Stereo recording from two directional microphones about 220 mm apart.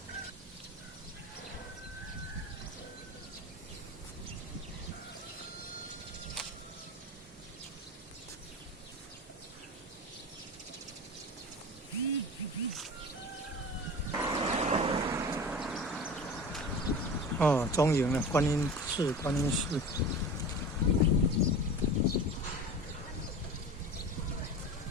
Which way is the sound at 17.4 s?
10° left (ahead or behind).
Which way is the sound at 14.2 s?
25° right (ahead or behind).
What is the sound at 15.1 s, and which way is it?
Vehicle, 5° right (ahead or behind).